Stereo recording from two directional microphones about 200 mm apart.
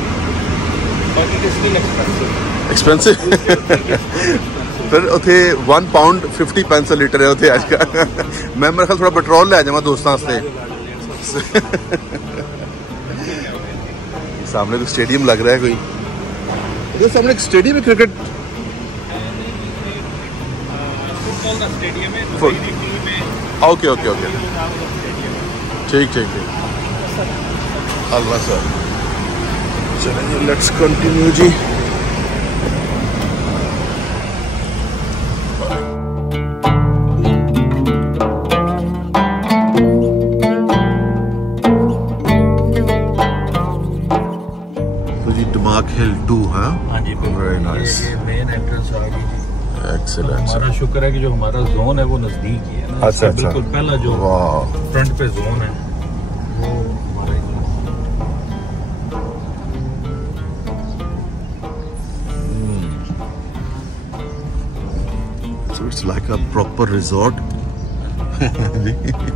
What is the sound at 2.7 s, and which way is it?
Speech, 30° left (ahead or behind).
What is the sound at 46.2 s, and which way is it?
Speech, 5° left (ahead or behind).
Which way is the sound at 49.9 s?
25° left (ahead or behind).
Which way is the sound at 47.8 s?
10° right (ahead or behind).